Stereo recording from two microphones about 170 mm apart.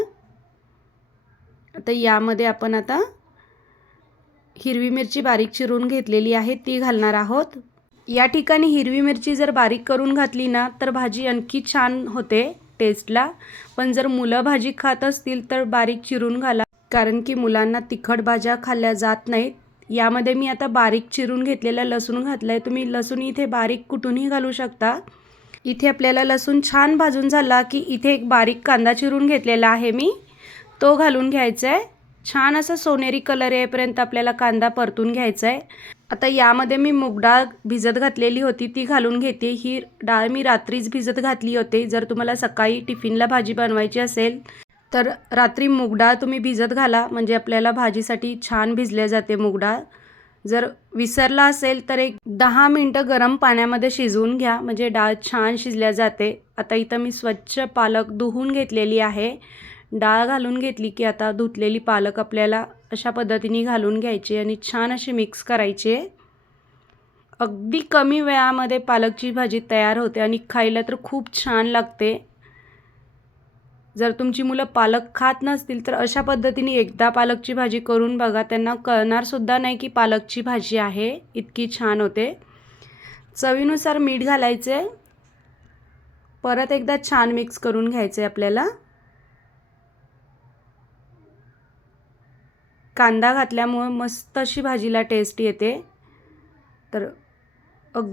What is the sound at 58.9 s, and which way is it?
A woman's voice, 15° left (ahead or behind).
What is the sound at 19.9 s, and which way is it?
A woman's voice, 15° left (ahead or behind).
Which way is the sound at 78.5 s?
10° left (ahead or behind).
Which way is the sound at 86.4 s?
20° left (ahead or behind).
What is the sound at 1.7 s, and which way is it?
Speech, 20° left (ahead or behind).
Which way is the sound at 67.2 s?
15° left (ahead or behind).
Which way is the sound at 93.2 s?
15° left (ahead or behind).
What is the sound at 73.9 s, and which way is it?
A woman's voice, 10° left (ahead or behind).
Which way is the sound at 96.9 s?
15° left (ahead or behind).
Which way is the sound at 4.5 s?
20° left (ahead or behind).